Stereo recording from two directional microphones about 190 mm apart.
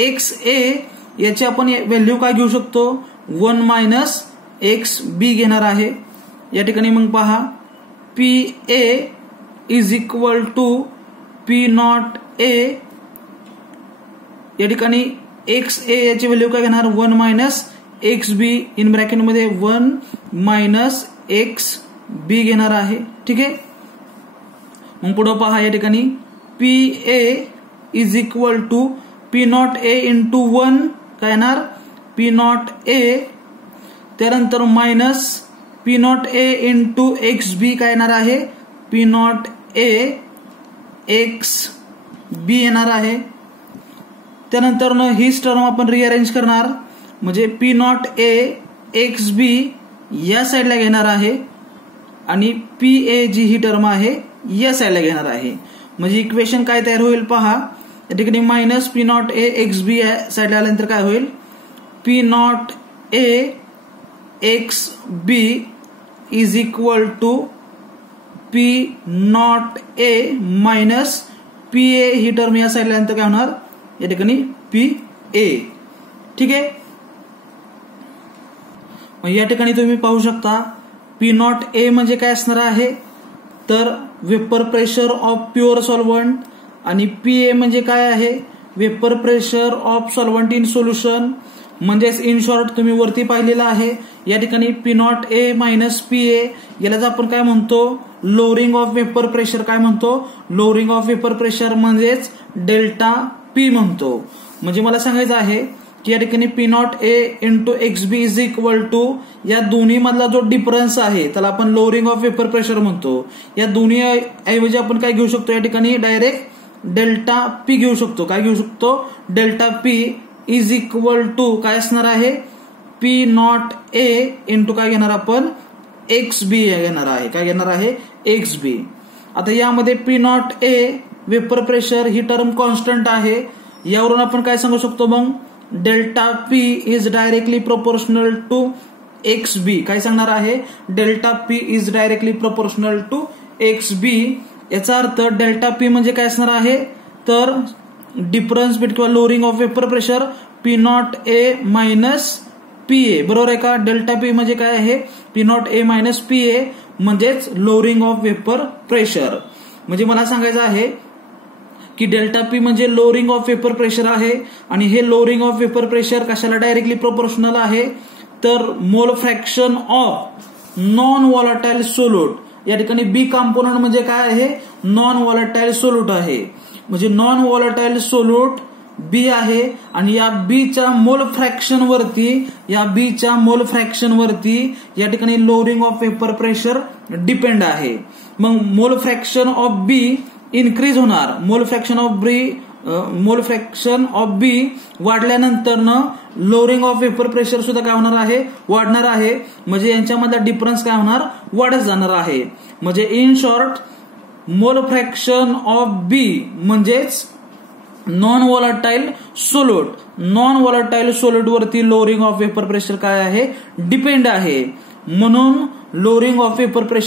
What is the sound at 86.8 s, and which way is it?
A man's voice, 25° right (ahead or behind).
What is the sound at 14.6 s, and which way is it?
Speech, 30° right (ahead or behind).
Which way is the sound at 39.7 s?
30° right (ahead or behind).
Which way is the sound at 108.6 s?
30° right (ahead or behind).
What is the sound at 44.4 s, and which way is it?
Speech, 30° right (ahead or behind).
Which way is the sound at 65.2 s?
30° right (ahead or behind).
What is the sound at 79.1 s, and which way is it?
A man's voice, 25° right (ahead or behind).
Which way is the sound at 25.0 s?
30° right (ahead or behind).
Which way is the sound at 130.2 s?
25° right (ahead or behind).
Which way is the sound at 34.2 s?
30° right (ahead or behind).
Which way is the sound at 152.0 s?
30° right (ahead or behind).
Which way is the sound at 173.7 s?
20° right (ahead or behind).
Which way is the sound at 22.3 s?
30° right (ahead or behind).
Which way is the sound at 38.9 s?
30° right (ahead or behind).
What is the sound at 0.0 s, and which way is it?
Speech, 30° right (ahead or behind).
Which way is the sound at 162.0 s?
25° right (ahead or behind).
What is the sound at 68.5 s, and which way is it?
A woman's voice, 30° right (ahead or behind).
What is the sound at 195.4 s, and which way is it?
A man's voice, 25° right (ahead or behind).